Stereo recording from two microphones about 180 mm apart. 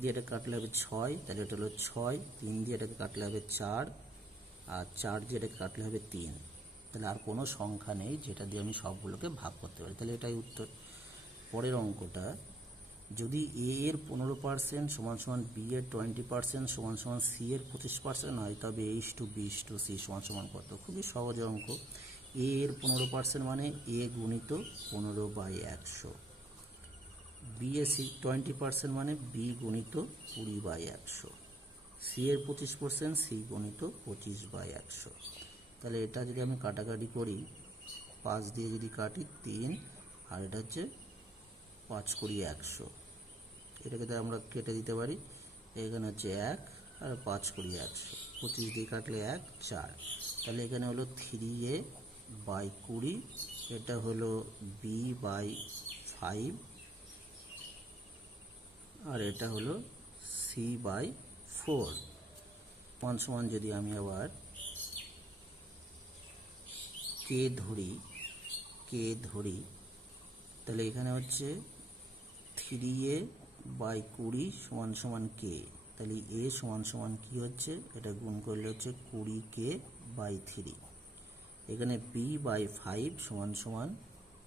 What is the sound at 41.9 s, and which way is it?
A man's voice, 15° right (ahead or behind).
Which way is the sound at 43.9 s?
15° right (ahead or behind).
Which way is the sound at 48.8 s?
15° right (ahead or behind).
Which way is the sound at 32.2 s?
15° right (ahead or behind).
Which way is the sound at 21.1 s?
15° right (ahead or behind).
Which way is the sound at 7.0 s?
15° right (ahead or behind).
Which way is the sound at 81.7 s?
10° right (ahead or behind).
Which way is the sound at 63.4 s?
10° right (ahead or behind).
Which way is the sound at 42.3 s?
15° right (ahead or behind).